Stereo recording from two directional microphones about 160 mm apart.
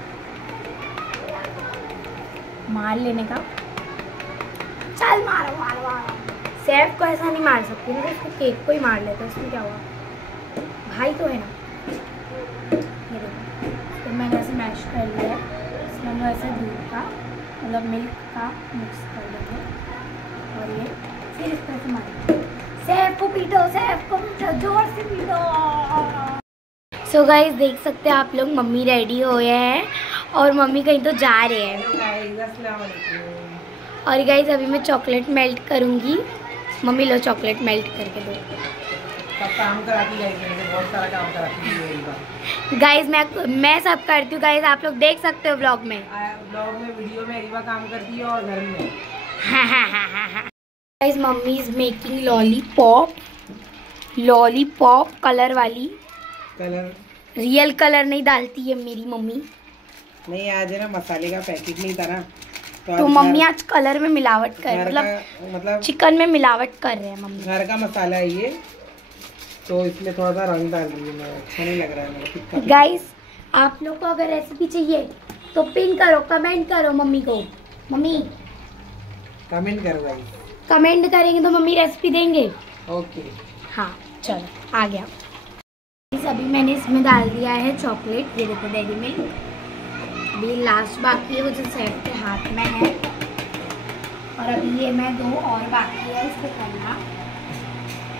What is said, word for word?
मार लेने का। चल मारो मारो मारो। सैफ को ऐसा नहीं मार सकती ना, इसको केक को ही मार लेते। इसमें क्या हुआ, भाई तो है ना। ये देखो, तो मैंने ऐसे मैश कर लिया। इसमें हम ऐसे दूध का मतलब मिल्क का मिक्स कर देंगे और ये फिर इस तरह से मारेंगे। सैफ को पीटो, सैफ को पीटो, जोर से पीटो। सो गाइस देख सकते हैं आप लोग, मम्मी रेडी हो गए हैं और मम्मी कहीं तो जा रहे हैं। और गाइस अभी मैं चॉकलेट मेल्ट करूँगी। मम्मी लो चॉकलेट मेल्ट करके दो। सब काम कराती है, बहुत सारा काम कराती है गाइस। मैं मैं सब करती हूँ गाइस, आप लोग देख सकते हो ब्लॉग में। ब्लॉग में वीडियो में रीवा काम करती है और घर में। हाँ हाँ हाँ हाँ हाँ guys, mummy is making lollipop. Lollipop colour वाली, कलर रियल कलर नहीं डालती है मेरी मम्मी। नहीं आज है ना मसाले का पैकेट नहीं था ना, तो, तो मम्मी आज कलर में मिलावट कर मतलब मतलब चिकन में मिलावट कर रहे हैं मम्मी। घर का मसाला है ये, तो इसमें थोड़ा सा रंग डाल दूंगी मैं, अच्छा नहीं लग रहा है मेरे। गाइस आप लोग को अगर रेसिपी चाहिए तो पिन करो, कमेंट करो मम्मी को। मम्मी कमेंट करो गाइस, कमेंट करेंगे तो मम्मी रेसिपी देंगे। ओके हाँ चलो आ गया। अभी मैंने इसमें डाल दिया है चॉकलेट, ये देखो डेयरी मिल्क। अभी लास्ट बाकी है वो जो सैफ के हाथ में है, और अभी ये मैं दो और बाकी है इसको करना।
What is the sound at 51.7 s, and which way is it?
Speech, 10° right (ahead or behind).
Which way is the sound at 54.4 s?
5° left (ahead or behind).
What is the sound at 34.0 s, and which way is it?
A woman's voice, centre (ahead or behind).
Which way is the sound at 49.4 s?
5° left (ahead or behind).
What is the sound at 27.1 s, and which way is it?
A woman's voice, centre (ahead or behind).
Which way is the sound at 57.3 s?
30° left (ahead or behind).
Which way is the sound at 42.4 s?
Centre (ahead or behind).